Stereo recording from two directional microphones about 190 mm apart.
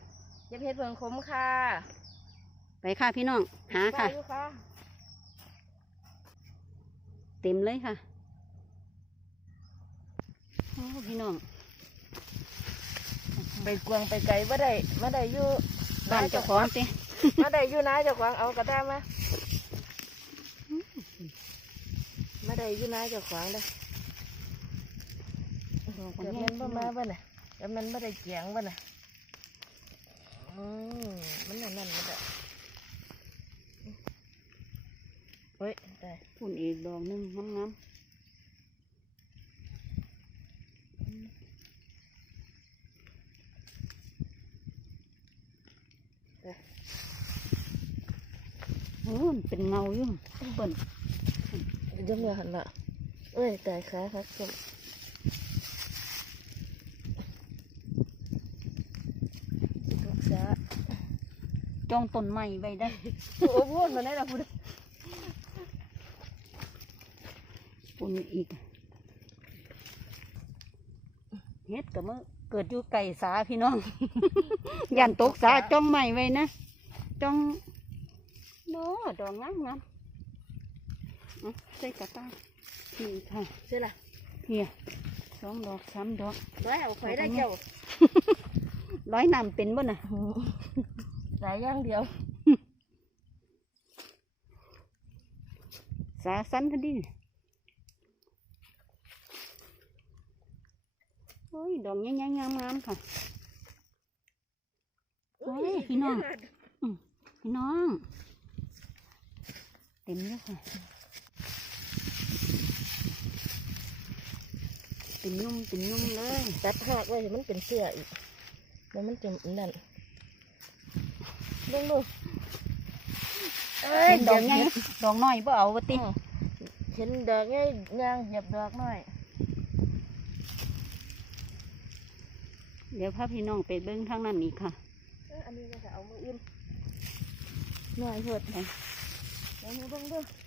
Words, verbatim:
อย่าเพชรเพิ่งคมค่ะไปค่ะพี่น้องหาค่ะเต็มเลยค่ะโอ้พี่น้องไปกวางไปไกลมาได้มาได้อยู่บ้านเจ้าของสิมาได้อยู่นะเจ้าของเอากระด้ามามาได้อยู่นะเจ้าของเลยเดี๋ยวมันมามาบ้านน่ะเดี๋ยวมันมาได้เกียงบ้านน่ะอืมมันนั่นนั่นมันอ่ะเฮ้ยได้ฝุ่นอีกดอกนึงงามงามโอ้เป็นเงาอยู่เปิ่นยังไงหันละเอ้ยตายขาครับจมจองต้นใหม่ไปได้โอ้โหมาได้ละพูดปุ่นอีกเฮ็ดกับเมื่อเกิดอยู่ไก่สาพี่น้องยันตกสาจ้องใหม่ไว้นะจ้องโน้ดอกงามงามใส่กระต่ายนี่ค่ะใช่ละเฮียสองดอกสามดอกร้อยเอาไฟได้เจ้าร้อยนำเป็นบ่น่ะหลายอย่างเดียวสาสั้นพอดีโอ้ยดอกใหญ่ๆงามๆค่ะโอ้ยพี่น้องพี่น้องเต็มแล้วค่ะเป็นนุ่มเป็นนุ่มเลยตัดหักไว้มันเป็นเสื้ออีกแล้วมันจะนั่นลงดูเอ้ยดอกไงดอกน้อยเปล่าเอาติเห็นดอกไงยางหยับดอกน้อยเดี๋ยวพาพี่น้องไปเบิ้งทางนั้นอีกค่ะอันนี้จะเอามืออื่นหน่อยเถิดไปเดี๋ยวมือเบิ้งด้วย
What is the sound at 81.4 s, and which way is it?
Speech, 10° left (ahead or behind).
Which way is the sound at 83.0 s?
10° left (ahead or behind).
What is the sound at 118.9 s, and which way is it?
Speech, 30° right (ahead or behind).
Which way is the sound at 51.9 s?
40° right (ahead or behind).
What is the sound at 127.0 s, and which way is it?
Speech, 40° right (ahead or behind).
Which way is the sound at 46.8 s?
15° right (ahead or behind).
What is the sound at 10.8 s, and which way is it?
Speech, 5° right (ahead or behind).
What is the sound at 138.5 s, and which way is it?
Speech, 15° right (ahead or behind).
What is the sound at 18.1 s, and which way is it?
Speech, 15° left (ahead or behind).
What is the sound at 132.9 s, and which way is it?
Speech, 5° right (ahead or behind).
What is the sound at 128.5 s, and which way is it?
Speech, 5° right (ahead or behind).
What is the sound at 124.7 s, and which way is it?
Speech, 5° right (ahead or behind).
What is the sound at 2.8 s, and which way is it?
Speech, centre (ahead or behind).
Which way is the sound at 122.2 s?
5° right (ahead or behind).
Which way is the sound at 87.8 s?
5° left (ahead or behind).